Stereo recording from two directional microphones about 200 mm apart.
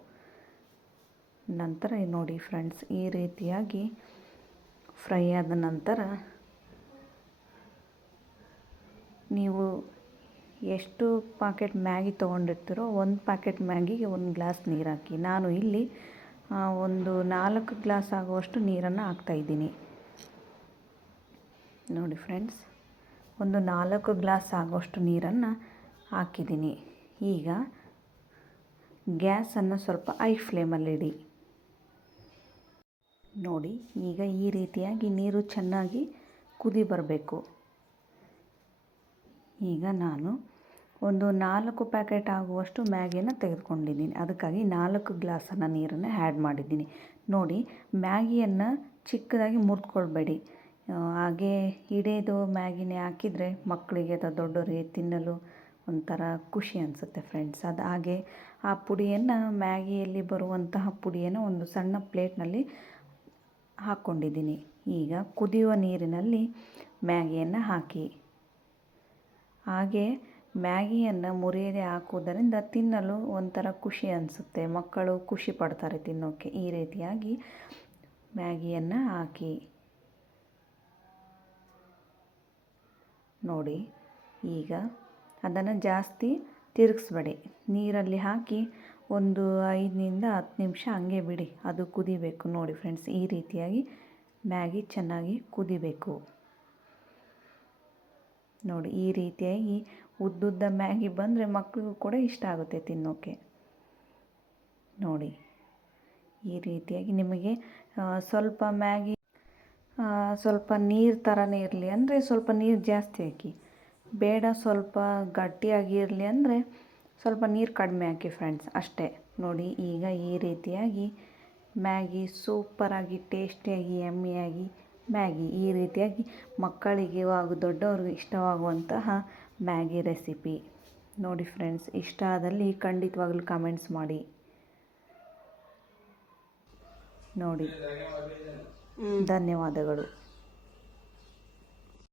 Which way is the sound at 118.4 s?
5° left (ahead or behind).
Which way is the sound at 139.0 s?
10° left (ahead or behind).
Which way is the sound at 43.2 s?
Centre (ahead or behind).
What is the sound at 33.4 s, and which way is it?
A woman's voice, 5° right (ahead or behind).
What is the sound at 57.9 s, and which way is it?
A woman's voice, 5° left (ahead or behind).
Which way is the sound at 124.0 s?
5° right (ahead or behind).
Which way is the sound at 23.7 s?
5° right (ahead or behind).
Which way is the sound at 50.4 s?
5° right (ahead or behind).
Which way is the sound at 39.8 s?
Centre (ahead or behind).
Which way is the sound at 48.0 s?
5° right (ahead or behind).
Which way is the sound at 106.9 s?
5° right (ahead or behind).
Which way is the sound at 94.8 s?
5° right (ahead or behind).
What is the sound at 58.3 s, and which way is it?
A woman's voice, 5° right (ahead or behind).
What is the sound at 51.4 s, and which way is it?
A woman's voice, 5° right (ahead or behind).